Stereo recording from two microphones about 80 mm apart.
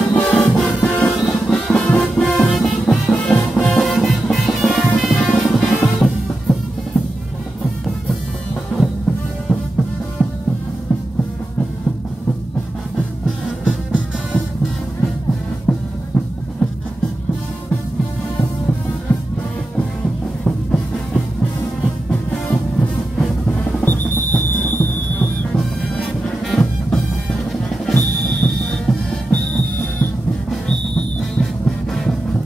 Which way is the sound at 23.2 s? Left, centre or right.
Centre.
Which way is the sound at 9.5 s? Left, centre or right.
Centre.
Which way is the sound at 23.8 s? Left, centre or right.
Left.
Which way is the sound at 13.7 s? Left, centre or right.
Centre.